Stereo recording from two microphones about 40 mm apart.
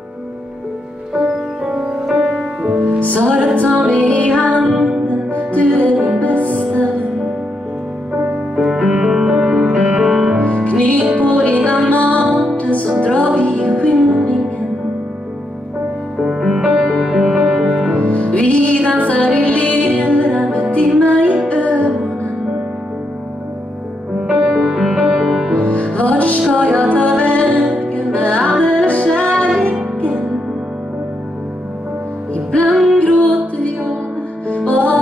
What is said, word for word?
Sa du ta mig i handen, du är min bästa vän. Knyt på dina maten så drar vi i skymningen. Vi dansar i lera med dimma i ögonen. Vart ska jag ta vägen med all den kärleken? Ibland gråter jag.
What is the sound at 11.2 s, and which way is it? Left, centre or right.
Music, left.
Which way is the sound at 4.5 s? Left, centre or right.
Right.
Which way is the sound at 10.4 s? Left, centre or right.
Left.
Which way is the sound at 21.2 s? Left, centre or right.
Right.